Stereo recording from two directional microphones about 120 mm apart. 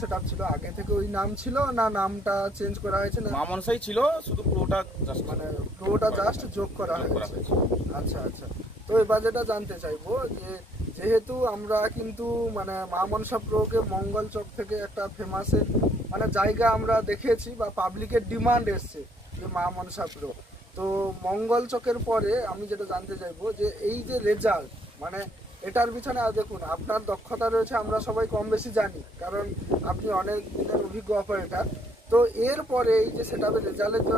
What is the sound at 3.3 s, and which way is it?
Speech, 10° left (ahead or behind).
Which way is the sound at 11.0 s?
15° right (ahead or behind).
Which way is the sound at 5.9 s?
10° right (ahead or behind).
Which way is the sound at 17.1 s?
10° right (ahead or behind).